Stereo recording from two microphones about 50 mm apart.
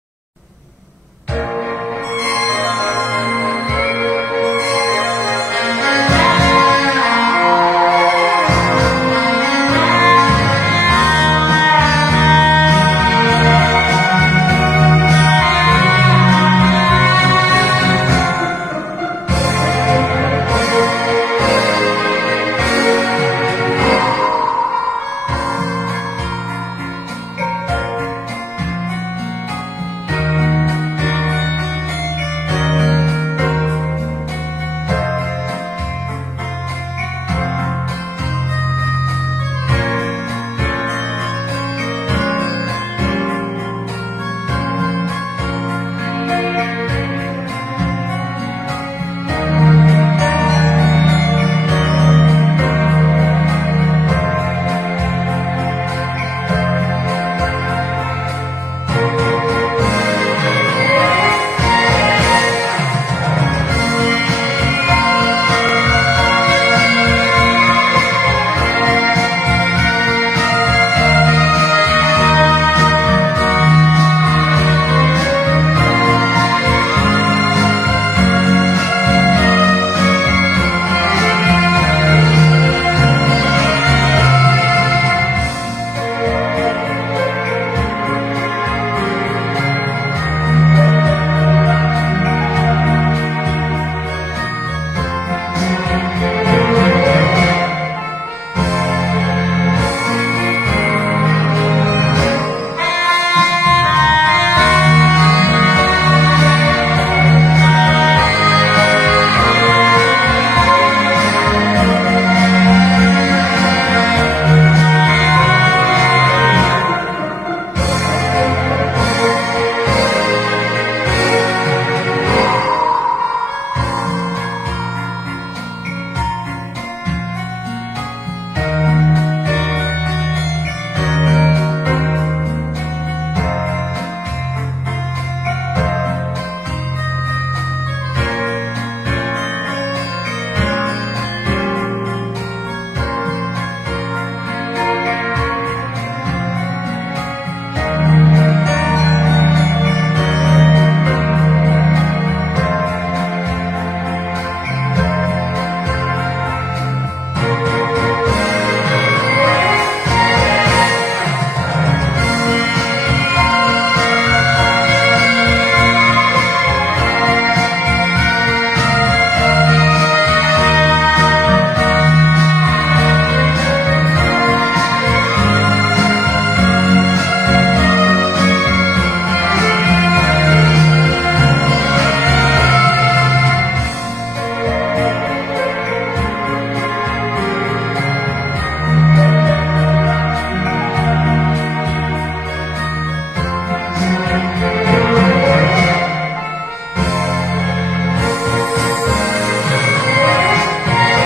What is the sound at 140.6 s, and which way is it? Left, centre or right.
Music, left.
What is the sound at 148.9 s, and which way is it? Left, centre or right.
Music, left.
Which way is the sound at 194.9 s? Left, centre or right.
Left.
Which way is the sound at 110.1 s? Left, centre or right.
Left.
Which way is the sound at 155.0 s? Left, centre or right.
Left.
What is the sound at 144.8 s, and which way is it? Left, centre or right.
Music, left.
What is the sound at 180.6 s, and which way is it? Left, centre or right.
Music, centre.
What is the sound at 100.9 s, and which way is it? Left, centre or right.
Music, centre.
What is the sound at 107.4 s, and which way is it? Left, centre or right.
Music, centre.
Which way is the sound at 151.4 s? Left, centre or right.
Left.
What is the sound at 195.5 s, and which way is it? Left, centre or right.
Music, left.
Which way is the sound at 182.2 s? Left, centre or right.
Left.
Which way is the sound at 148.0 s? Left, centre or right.
Left.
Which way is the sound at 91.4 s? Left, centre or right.
Left.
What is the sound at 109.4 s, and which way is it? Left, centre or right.
Music, left.